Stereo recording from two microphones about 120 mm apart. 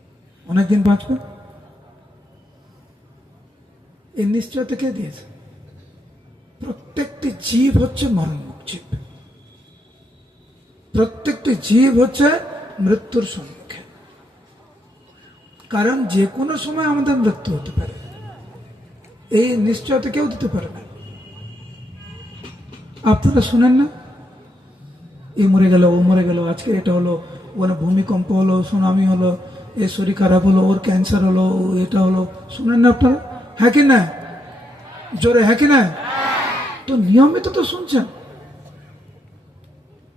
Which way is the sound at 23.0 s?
40° right (ahead or behind).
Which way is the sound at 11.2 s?
45° right (ahead or behind).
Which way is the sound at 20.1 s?
45° right (ahead or behind).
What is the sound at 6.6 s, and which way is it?
A man's voice, 45° right (ahead or behind).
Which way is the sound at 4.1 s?
45° right (ahead or behind).